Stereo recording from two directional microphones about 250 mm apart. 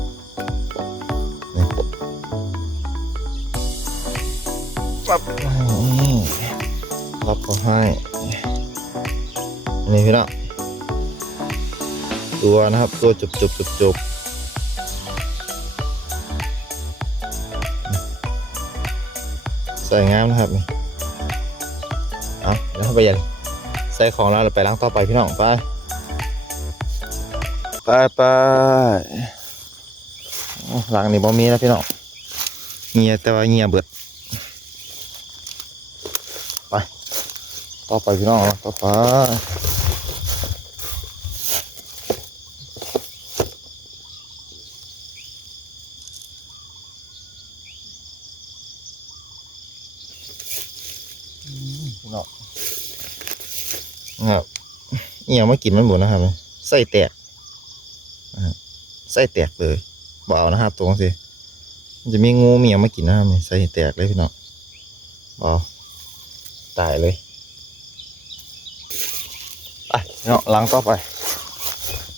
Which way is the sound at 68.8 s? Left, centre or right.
Right.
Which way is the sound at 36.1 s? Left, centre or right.
Centre.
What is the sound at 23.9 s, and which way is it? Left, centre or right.
Speech, right.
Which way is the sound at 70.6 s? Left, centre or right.
Centre.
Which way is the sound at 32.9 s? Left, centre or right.
Right.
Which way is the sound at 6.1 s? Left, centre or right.
Right.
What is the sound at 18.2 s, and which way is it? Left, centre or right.
Music, centre.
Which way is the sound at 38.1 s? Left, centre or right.
Centre.